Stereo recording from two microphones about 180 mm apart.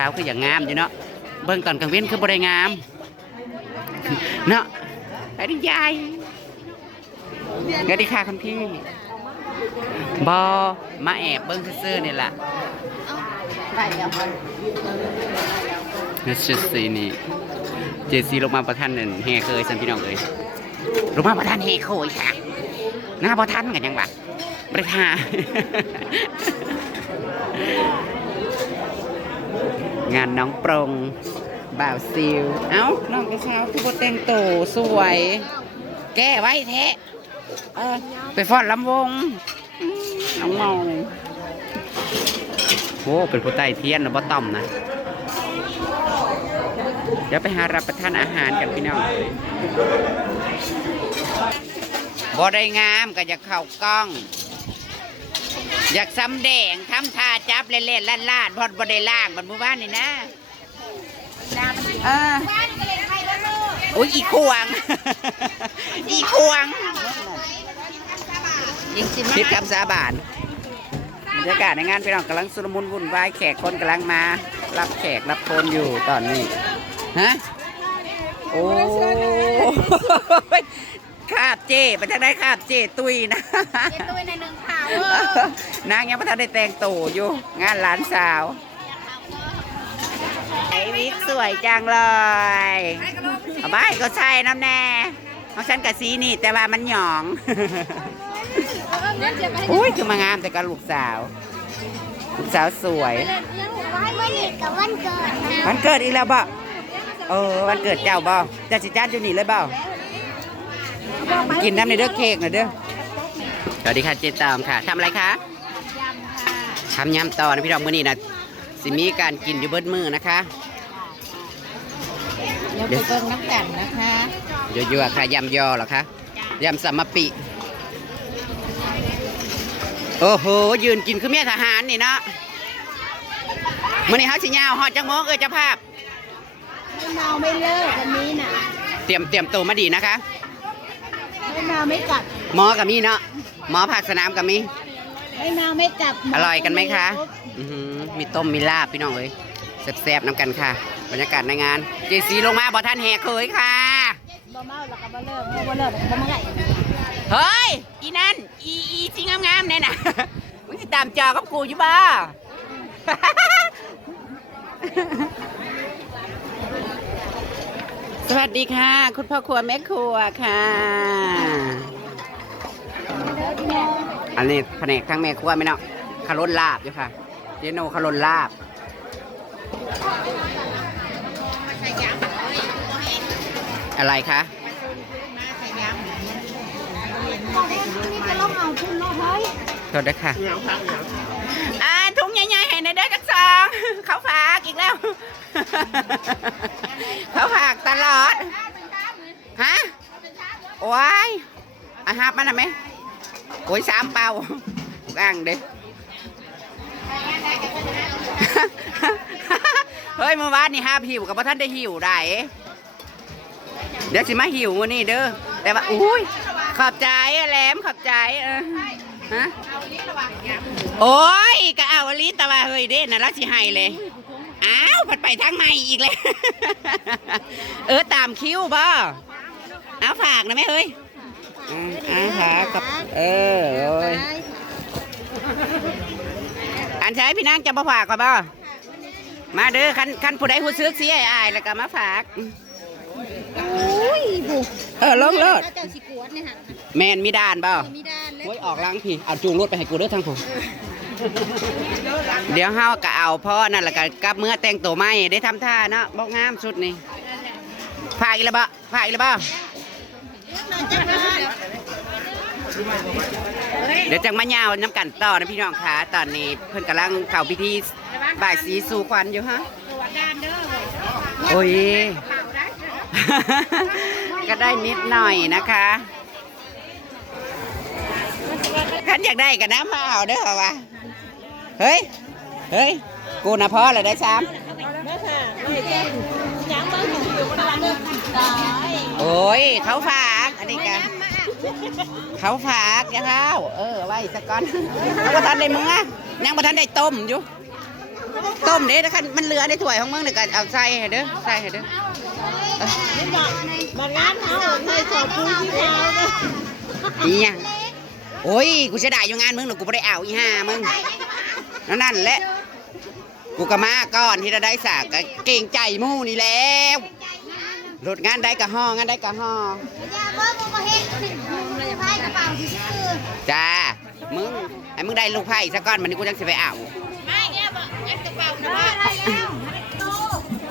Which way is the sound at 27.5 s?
Centre (ahead or behind).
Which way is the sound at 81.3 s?
10° right (ahead or behind).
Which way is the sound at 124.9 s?
10° right (ahead or behind).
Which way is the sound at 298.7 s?
25° right (ahead or behind).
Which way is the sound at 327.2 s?
35° right (ahead or behind).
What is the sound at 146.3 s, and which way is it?
Speech, centre (ahead or behind).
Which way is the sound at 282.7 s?
35° right (ahead or behind).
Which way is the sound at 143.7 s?
10° right (ahead or behind).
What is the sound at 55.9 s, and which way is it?
Speech, 5° right (ahead or behind).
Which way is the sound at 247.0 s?
40° right (ahead or behind).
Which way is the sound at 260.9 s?
70° right (ahead or behind).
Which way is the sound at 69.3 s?
25° right (ahead or behind).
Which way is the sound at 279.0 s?
Centre (ahead or behind).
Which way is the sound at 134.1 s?
15° right (ahead or behind).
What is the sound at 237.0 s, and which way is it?
A woman's voice, 25° right (ahead or behind).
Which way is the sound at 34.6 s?
35° right (ahead or behind).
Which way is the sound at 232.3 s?
40° right (ahead or behind).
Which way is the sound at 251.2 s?
45° left (ahead or behind).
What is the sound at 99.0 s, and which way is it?
Speech, centre (ahead or behind).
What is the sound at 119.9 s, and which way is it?
Speech, 20° right (ahead or behind).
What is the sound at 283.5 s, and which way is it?
Speech, 20° right (ahead or behind).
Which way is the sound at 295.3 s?
15° right (ahead or behind).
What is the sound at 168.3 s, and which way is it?
A woman's voice, 35° right (ahead or behind).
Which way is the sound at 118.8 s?
5° right (ahead or behind).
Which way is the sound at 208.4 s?
20° right (ahead or behind).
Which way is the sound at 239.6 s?
5° right (ahead or behind).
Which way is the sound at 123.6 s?
35° right (ahead or behind).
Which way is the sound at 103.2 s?
20° right (ahead or behind).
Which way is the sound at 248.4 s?
40° right (ahead or behind).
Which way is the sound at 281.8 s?
20° right (ahead or behind).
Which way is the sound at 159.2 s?
Centre (ahead or behind).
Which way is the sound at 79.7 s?
35° right (ahead or behind).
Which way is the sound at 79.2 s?
55° right (ahead or behind).